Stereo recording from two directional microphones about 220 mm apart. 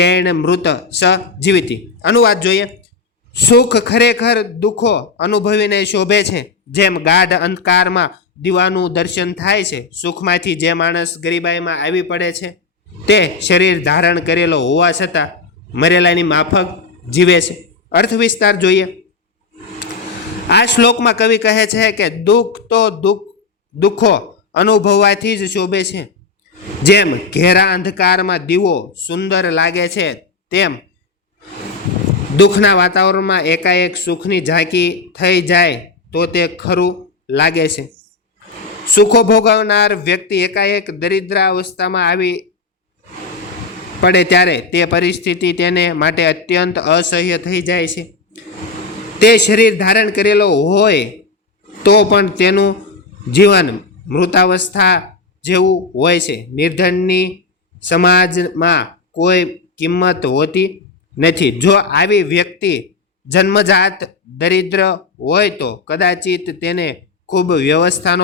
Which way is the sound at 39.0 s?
45° left (ahead or behind).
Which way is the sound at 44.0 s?
50° left (ahead or behind).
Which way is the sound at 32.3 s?
55° left (ahead or behind).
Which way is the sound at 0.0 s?
50° left (ahead or behind).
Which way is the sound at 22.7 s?
55° left (ahead or behind).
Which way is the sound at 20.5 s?
50° left (ahead or behind).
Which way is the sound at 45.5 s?
50° left (ahead or behind).